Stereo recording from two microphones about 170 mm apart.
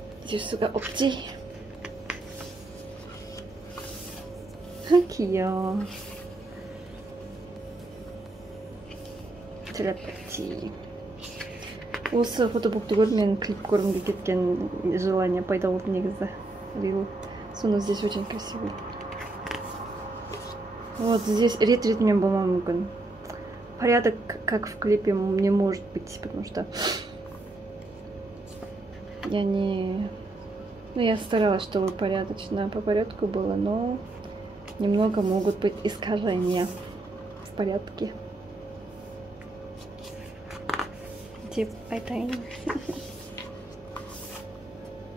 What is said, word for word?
잊을 수가 없지. 아, 귀여워. Терапевти. Осы фотобукты көрмен клип көргімге кеткен желание пайда болды негізі. Соны здесь очень красивый. Вот здесь рет-ретмен болмауы мүмкін. Порядок, как в клипе, не может быть, потому что я не... Ну, я старалась, чтобы порядочно по порядку было, но немного могут быть искажения в порядке. Тип айтайын.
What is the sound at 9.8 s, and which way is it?
A woman's voice, 20° right (ahead or behind).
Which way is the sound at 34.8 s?
30° right (ahead or behind).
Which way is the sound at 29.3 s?
30° right (ahead or behind).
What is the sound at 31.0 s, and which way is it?
A woman's voice, 30° right (ahead or behind).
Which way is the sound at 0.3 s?
30° right (ahead or behind).